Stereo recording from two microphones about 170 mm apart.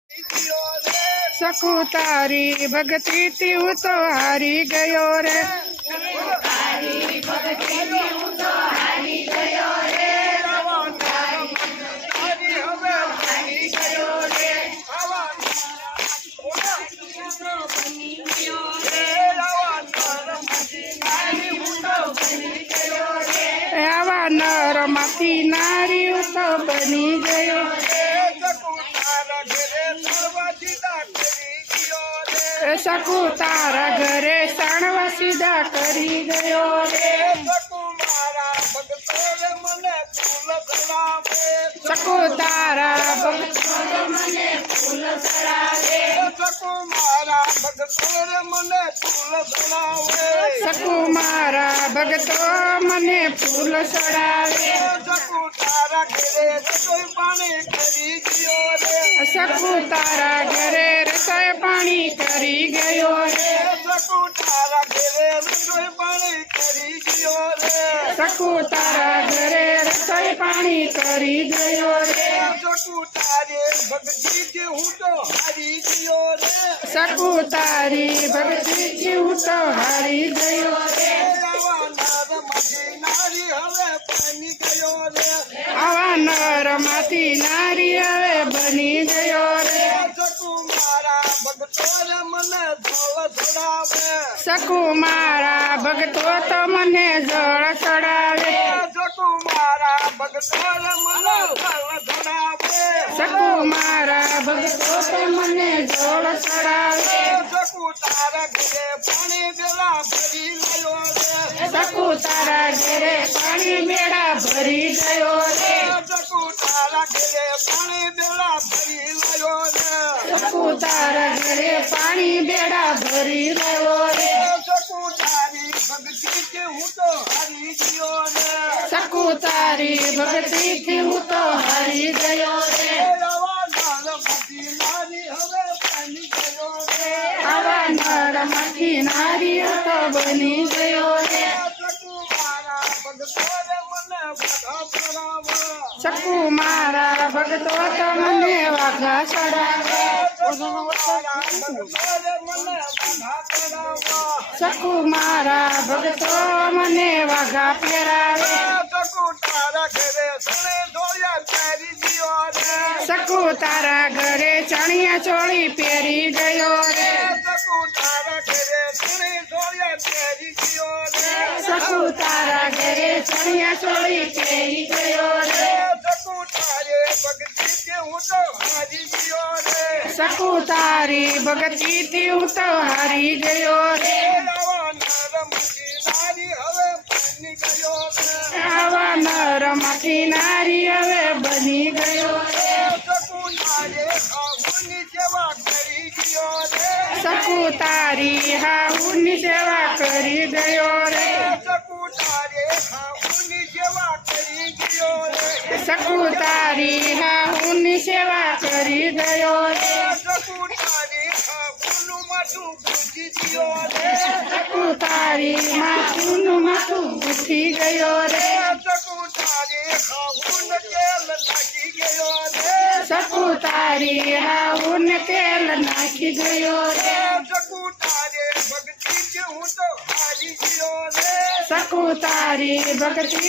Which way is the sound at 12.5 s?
10° right (ahead or behind).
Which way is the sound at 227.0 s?
10° right (ahead or behind).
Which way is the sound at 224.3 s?
Centre (ahead or behind).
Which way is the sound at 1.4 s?
5° right (ahead or behind).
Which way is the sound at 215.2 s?
5° right (ahead or behind).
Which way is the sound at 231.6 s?
5° right (ahead or behind).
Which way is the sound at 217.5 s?
5° right (ahead or behind).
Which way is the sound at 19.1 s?
15° right (ahead or behind).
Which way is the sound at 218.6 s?
15° right (ahead or behind).